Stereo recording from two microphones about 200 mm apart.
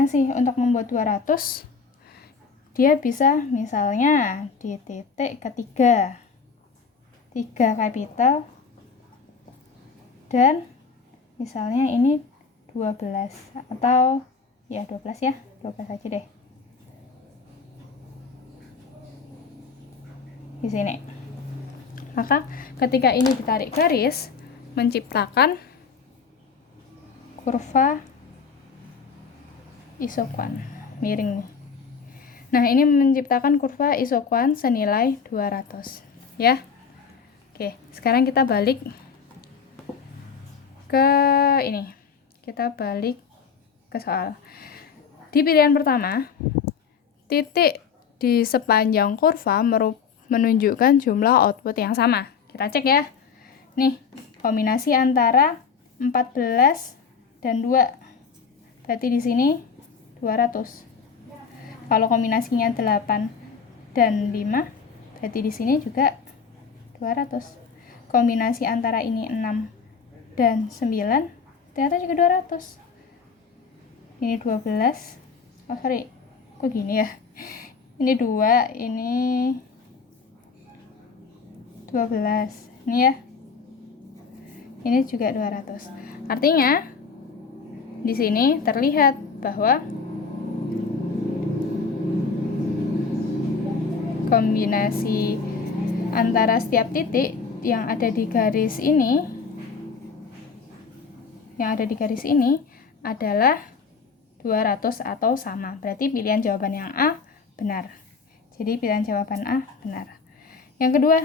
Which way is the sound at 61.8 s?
45° left (ahead or behind).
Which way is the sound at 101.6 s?
45° left (ahead or behind).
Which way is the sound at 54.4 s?
45° left (ahead or behind).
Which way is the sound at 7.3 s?
40° left (ahead or behind).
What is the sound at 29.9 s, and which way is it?
A woman's voice, 45° left (ahead or behind).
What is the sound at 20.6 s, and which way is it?
A woman's voice, 40° left (ahead or behind).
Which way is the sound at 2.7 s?
45° left (ahead or behind).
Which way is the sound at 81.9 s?
45° left (ahead or behind).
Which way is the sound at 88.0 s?
45° left (ahead or behind).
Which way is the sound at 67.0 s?
45° left (ahead or behind).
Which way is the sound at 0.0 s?
40° left (ahead or behind).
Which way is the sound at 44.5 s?
50° left (ahead or behind).